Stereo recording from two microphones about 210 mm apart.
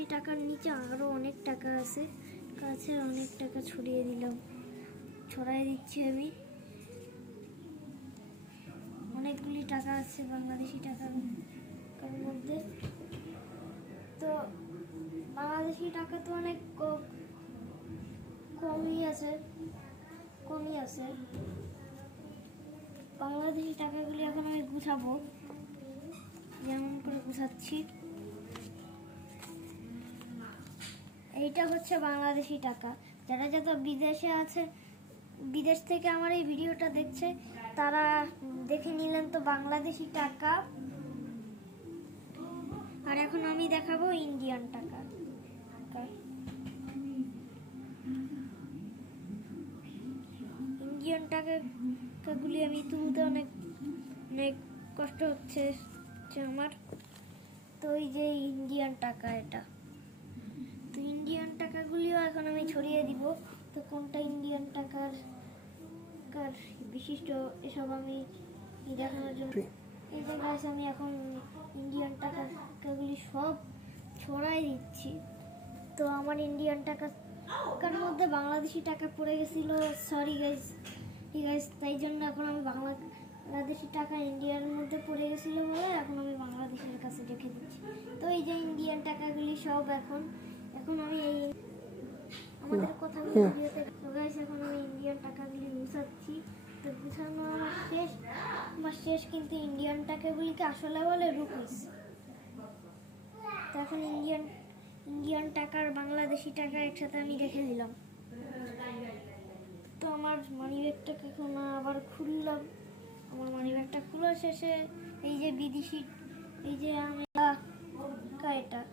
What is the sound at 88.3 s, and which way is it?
A woman's voice, 25° right (ahead or behind).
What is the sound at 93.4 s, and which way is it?
A woman's voice, 5° right (ahead or behind).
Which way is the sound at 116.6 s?
25° right (ahead or behind).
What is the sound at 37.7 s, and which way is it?
Female singing, 10° right (ahead or behind).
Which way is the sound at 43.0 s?
45° right (ahead or behind).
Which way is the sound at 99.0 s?
25° right (ahead or behind).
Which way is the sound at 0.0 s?
50° right (ahead or behind).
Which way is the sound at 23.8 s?
30° right (ahead or behind).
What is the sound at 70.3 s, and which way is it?
A child's voice, 20° right (ahead or behind).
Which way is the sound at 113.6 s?
40° right (ahead or behind).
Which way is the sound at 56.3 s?
40° right (ahead or behind).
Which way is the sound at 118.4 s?
20° right (ahead or behind).